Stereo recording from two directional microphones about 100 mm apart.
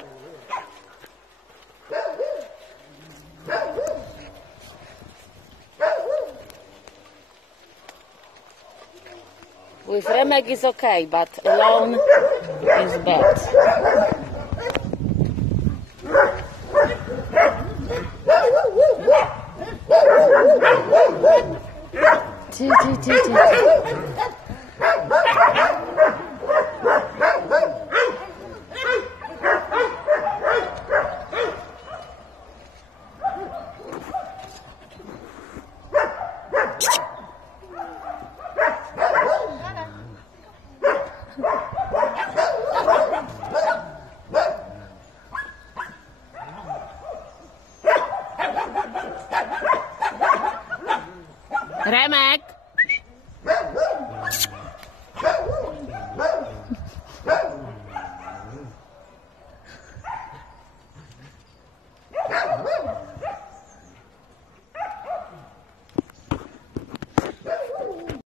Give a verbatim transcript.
With Remek is okay, but alone is bad. Tea, tea, tea, tea. Remek!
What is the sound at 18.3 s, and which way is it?
Dog, 10° left (ahead or behind).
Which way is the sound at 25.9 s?
15° right (ahead or behind).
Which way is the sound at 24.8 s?
5° left (ahead or behind).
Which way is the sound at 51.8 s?
30° left (ahead or behind).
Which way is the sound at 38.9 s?
15° right (ahead or behind).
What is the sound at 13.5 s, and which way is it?
Dog, 30° left (ahead or behind).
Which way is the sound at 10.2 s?
45° left (ahead or behind).